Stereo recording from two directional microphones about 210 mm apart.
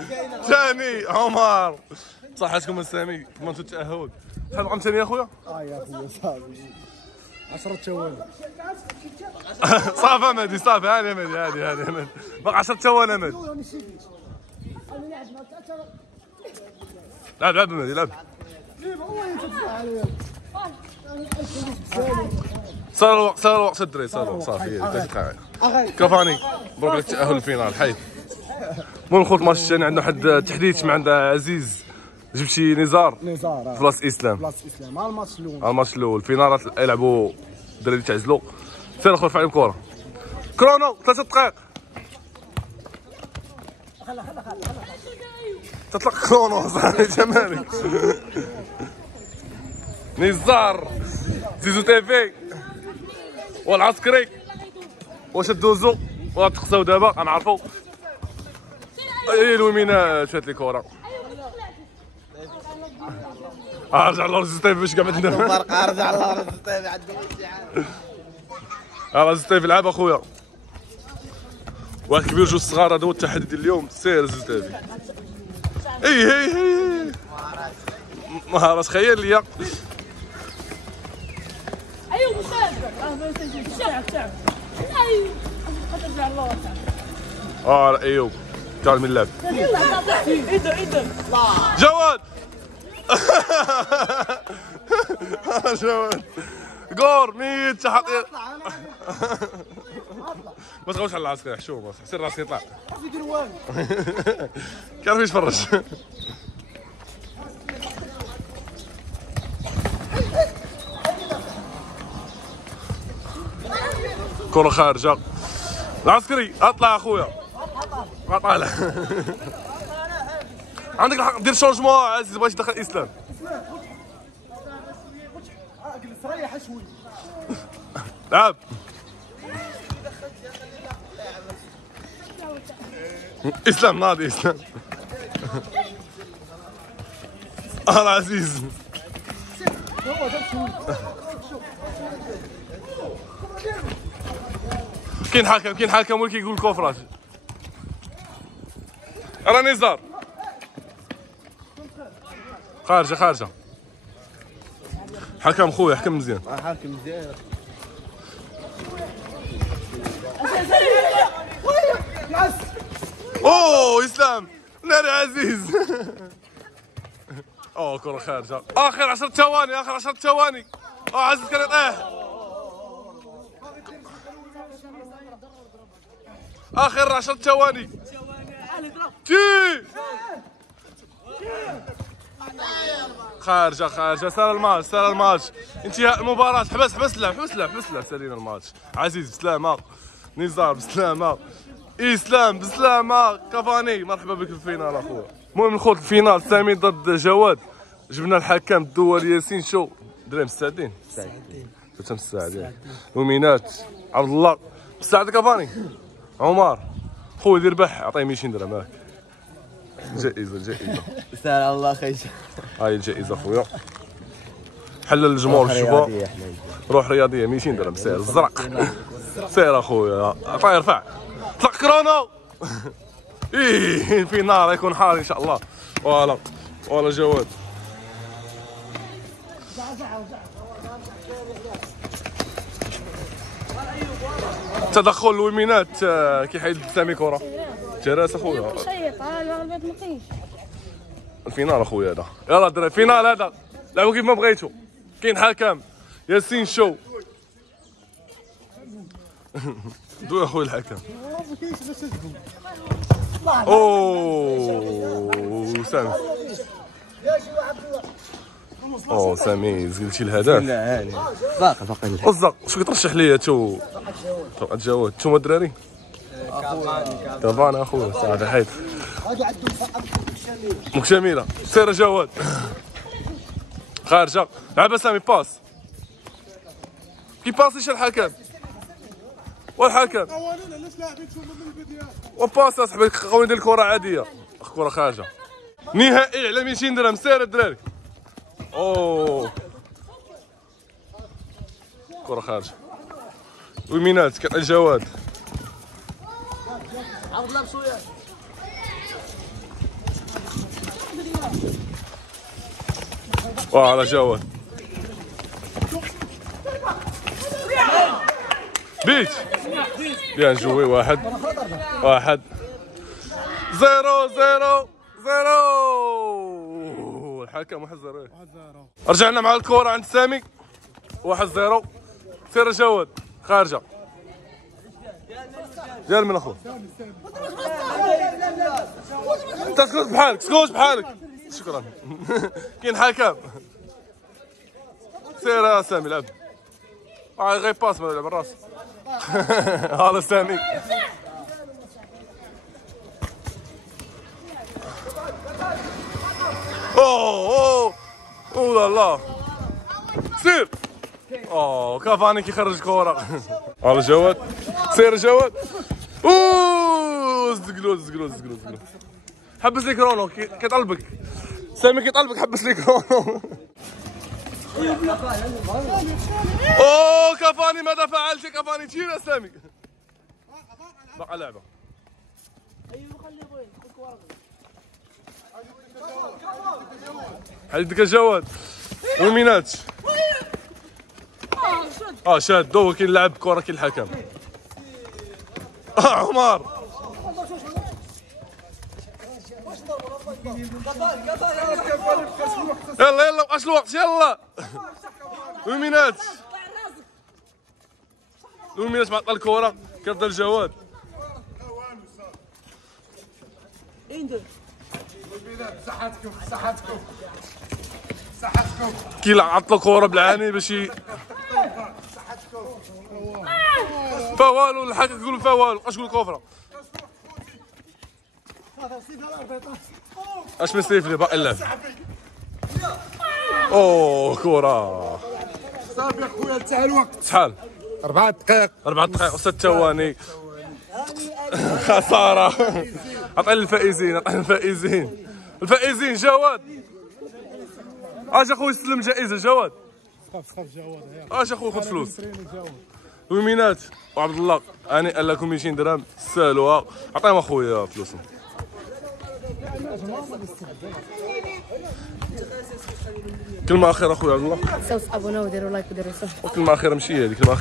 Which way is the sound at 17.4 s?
5° right (ahead or behind).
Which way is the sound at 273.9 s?
5° right (ahead or behind).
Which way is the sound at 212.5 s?
5° right (ahead or behind).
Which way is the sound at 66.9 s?
25° left (ahead or behind).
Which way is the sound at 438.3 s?
15° right (ahead or behind).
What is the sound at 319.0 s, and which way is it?
A man's voice, 5° right (ahead or behind).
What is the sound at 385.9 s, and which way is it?
Speech, centre (ahead or behind).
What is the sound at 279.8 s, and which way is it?
Speech, 10° right (ahead or behind).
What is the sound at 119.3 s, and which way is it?
Speech, 50° right (ahead or behind).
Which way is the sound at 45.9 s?
15° right (ahead or behind).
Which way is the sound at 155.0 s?
Centre (ahead or behind).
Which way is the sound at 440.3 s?
40° right (ahead or behind).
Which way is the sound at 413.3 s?
45° right (ahead or behind).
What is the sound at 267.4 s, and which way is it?
Speech, 5° right (ahead or behind).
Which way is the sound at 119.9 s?
30° right (ahead or behind).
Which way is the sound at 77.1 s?
15° right (ahead or behind).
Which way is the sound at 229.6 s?
Centre (ahead or behind).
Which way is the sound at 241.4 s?
5° right (ahead or behind).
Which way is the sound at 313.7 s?
Centre (ahead or behind).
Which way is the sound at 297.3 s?
25° left (ahead or behind).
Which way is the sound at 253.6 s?
5° right (ahead or behind).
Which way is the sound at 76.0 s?
Centre (ahead or behind).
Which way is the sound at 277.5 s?
5° right (ahead or behind).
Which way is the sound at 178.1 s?
45° right (ahead or behind).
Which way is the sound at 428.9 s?
Centre (ahead or behind).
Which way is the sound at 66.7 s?
15° left (ahead or behind).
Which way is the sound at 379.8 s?
45° right (ahead or behind).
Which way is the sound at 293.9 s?
5° right (ahead or behind).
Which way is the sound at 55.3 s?
15° right (ahead or behind).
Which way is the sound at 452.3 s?
50° right (ahead or behind).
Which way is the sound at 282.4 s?
10° right (ahead or behind).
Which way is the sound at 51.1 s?
15° right (ahead or behind).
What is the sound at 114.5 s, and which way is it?
Speech, 5° right (ahead or behind).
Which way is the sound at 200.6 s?
Centre (ahead or behind).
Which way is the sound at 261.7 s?
15° right (ahead or behind).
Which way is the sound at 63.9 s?
5° right (ahead or behind).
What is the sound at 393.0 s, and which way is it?
Speech, centre (ahead or behind).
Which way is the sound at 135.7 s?
30° right (ahead or behind).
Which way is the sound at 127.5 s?
5° right (ahead or behind).